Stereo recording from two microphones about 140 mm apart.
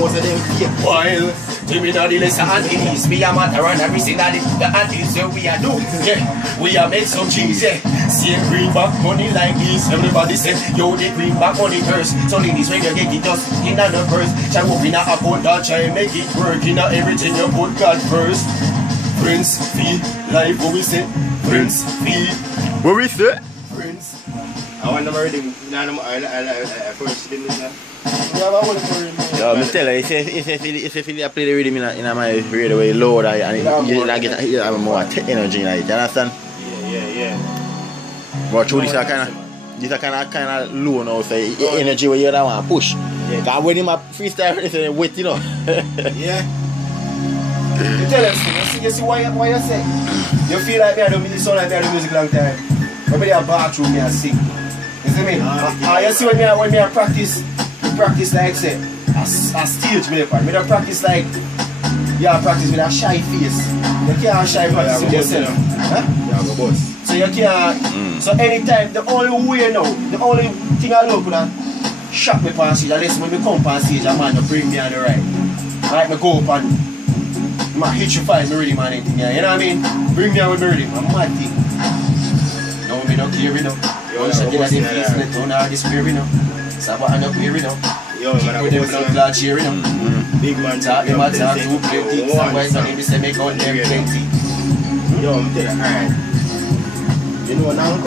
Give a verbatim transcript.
Most of them fake while give me not the lesser antilles. Me a matter and everything that the antilles so we are do. Yeah, we are make some cheese. Yeah, see a greenback money like this. Everybody say yo the greenback money first. So ladies when you get it just in the purse. Try up in a account and try make it work. In a everything you put God first. Prince feed life what we say. Prince feed. What we say? Prince. I want to marry them. I first did this now. Yeah, I tell her, if you play the rhythm in my radio way loud and you get more energy in it, you understand? Yeah, yeah, yeah. But through this kind of this kind of kind of low now, so energy where you don't want to push. Because when you freestyle, it's wet, you know. Yeah. You tell us, you see why you say? You feel like me, I don't sound like me, I do music long time. Maybe I bathroom me and sing. You see me? Ah, you see when me when me I practice, practice like say a, a stage me there. Me don't practice like you practice with a shy face. You can't shy practice with yourself. Huh? Yeah, go boss. So you can't. Mm. So anytime the only way now, the only thing I look at shot me on stage. Unless when me come on stage, a man to bring me on the right. Like me go up and I hit you five me rhythm and anything. Yeah, you know what I mean? Bring me on with me rhythm. I'm mad thing. No, me don't care enough. Once I get at the face, let down all this fear enough. So I end up here enough. Yo, man, with them blood clot cheer enough. Big man, talk them a talk to plenty. Somebody's on him, say make out them plenty. Yo, I'm telling you, alright. You know now.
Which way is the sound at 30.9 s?
5° right (ahead or behind).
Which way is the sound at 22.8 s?
15° right (ahead or behind).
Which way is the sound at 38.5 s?
25° right (ahead or behind).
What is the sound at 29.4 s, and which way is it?
Speech, 15° right (ahead or behind).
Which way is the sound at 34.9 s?
20° right (ahead or behind).